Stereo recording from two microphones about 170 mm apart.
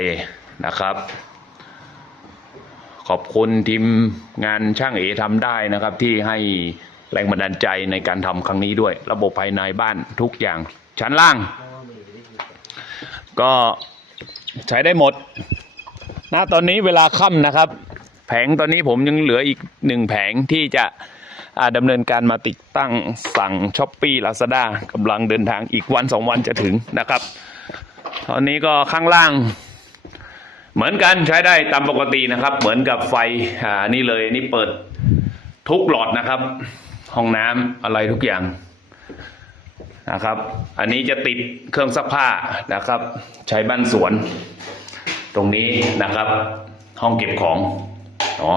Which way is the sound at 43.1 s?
30° right (ahead or behind).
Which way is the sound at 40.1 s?
20° right (ahead or behind).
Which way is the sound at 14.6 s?
45° right (ahead or behind).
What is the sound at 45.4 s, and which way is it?
A man's voice, 25° right (ahead or behind).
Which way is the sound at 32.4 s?
10° right (ahead or behind).